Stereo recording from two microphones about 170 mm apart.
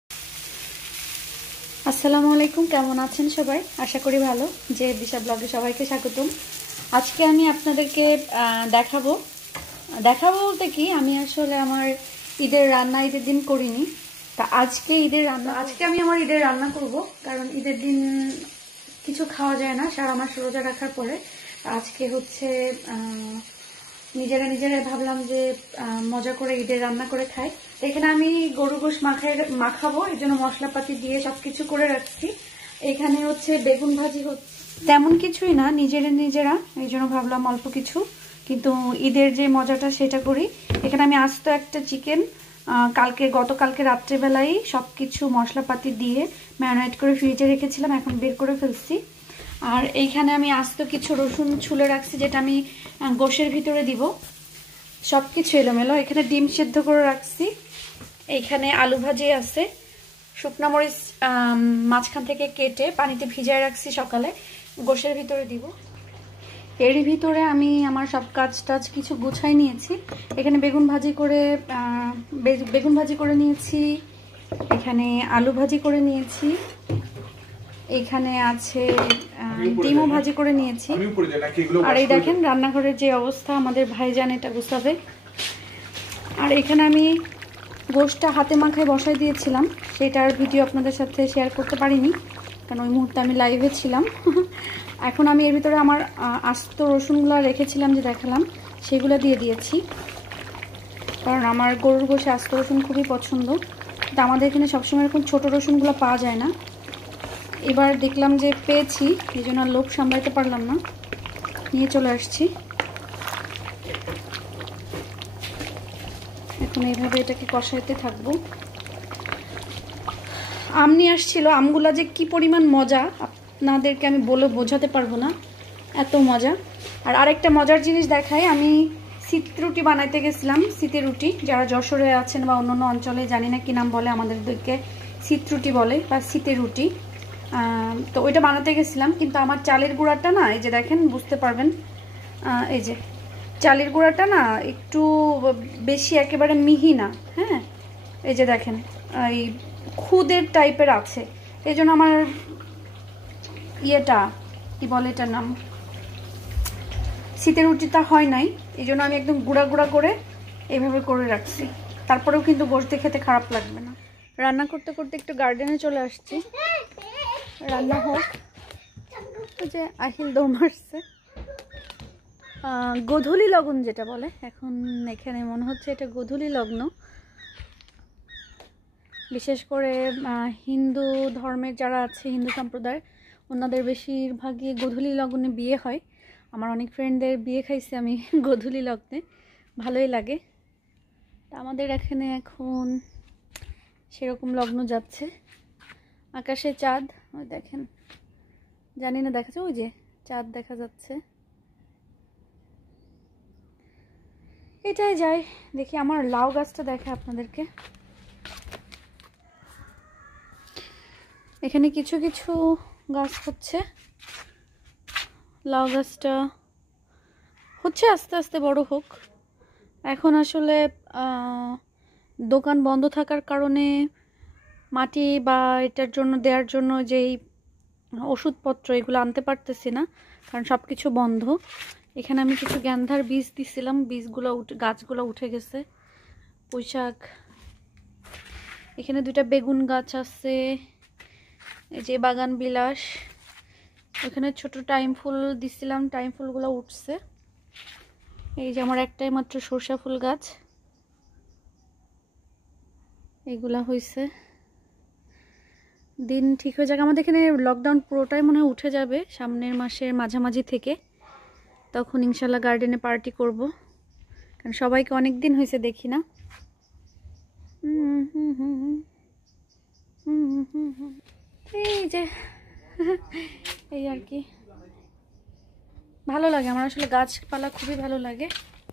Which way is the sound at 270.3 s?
10° left (ahead or behind).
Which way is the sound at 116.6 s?
15° left (ahead or behind).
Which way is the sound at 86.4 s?
10° left (ahead or behind).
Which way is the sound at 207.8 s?
Centre (ahead or behind).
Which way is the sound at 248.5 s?
5° right (ahead or behind).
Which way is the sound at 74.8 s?
10° left (ahead or behind).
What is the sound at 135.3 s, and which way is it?
A woman's voice, 15° left (ahead or behind).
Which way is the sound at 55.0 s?
20° left (ahead or behind).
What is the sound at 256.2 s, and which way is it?
Speech, 15° right (ahead or behind).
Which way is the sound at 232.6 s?
5° right (ahead or behind).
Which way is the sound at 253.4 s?
10° right (ahead or behind).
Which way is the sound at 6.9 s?
25° left (ahead or behind).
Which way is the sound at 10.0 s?
30° left (ahead or behind).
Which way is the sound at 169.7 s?
20° left (ahead or behind).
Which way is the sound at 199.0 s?
20° left (ahead or behind).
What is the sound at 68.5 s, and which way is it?
A woman's voice, 15° left (ahead or behind).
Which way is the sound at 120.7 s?
20° left (ahead or behind).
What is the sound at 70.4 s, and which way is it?
A woman's voice, 10° left (ahead or behind).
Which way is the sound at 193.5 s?
5° left (ahead or behind).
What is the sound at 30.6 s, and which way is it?
Speech, 15° left (ahead or behind).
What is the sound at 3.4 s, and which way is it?
Frying, 10° left (ahead or behind).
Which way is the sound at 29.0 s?
15° left (ahead or behind).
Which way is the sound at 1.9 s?
15° left (ahead or behind).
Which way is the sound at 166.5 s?
45° left (ahead or behind).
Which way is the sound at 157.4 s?
15° left (ahead or behind).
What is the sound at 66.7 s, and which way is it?
Speech, 10° left (ahead or behind).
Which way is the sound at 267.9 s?
10° left (ahead or behind).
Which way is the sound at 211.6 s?
5° right (ahead or behind).